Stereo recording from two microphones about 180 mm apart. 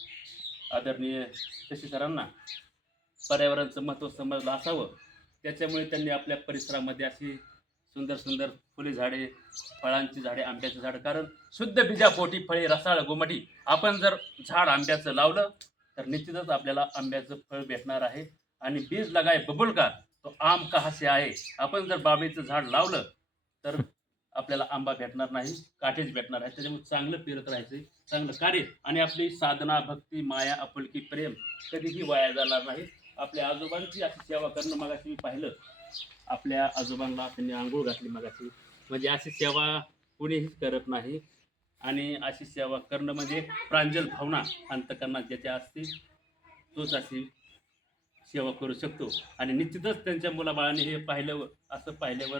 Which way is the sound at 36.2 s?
15° left (ahead or behind).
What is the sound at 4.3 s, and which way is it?
A man's voice, 30° right (ahead or behind).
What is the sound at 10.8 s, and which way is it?
A man's voice, centre (ahead or behind).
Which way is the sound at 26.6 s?
50° left (ahead or behind).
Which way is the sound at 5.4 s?
55° right (ahead or behind).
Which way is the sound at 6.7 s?
65° right (ahead or behind).